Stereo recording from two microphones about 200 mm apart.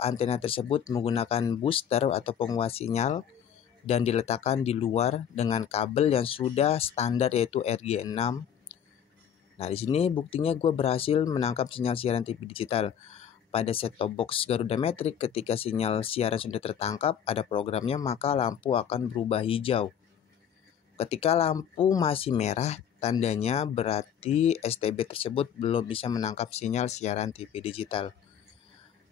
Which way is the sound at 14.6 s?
30° left (ahead or behind).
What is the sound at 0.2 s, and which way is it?
Speech, 30° left (ahead or behind).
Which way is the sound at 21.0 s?
30° left (ahead or behind).